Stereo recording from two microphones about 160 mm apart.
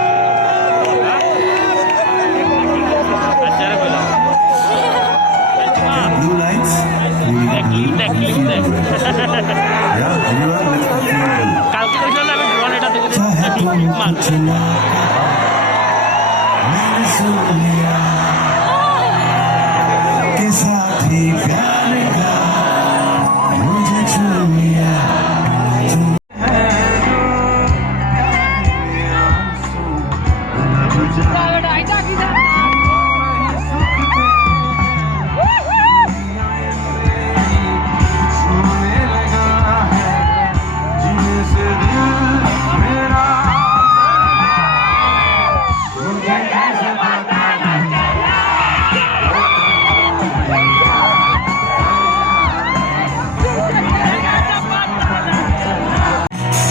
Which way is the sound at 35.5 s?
35° left (ahead or behind).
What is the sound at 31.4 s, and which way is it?
Music, 25° left (ahead or behind).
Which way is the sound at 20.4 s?
55° right (ahead or behind).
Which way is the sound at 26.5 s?
45° right (ahead or behind).